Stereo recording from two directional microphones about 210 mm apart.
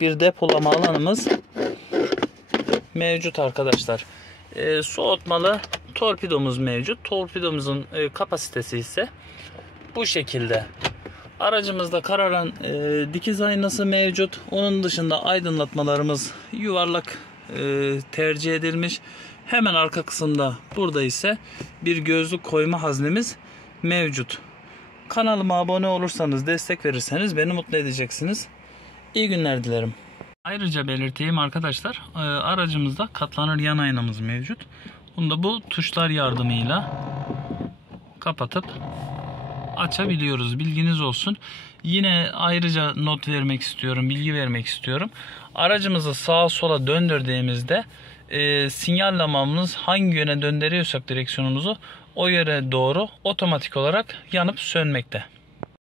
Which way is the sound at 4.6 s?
15° left (ahead or behind).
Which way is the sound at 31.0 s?
5° left (ahead or behind).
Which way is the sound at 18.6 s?
25° left (ahead or behind).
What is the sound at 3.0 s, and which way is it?
Speech, 35° left (ahead or behind).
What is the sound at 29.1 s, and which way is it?
Speech, 25° left (ahead or behind).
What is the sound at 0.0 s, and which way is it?
Speech, 30° left (ahead or behind).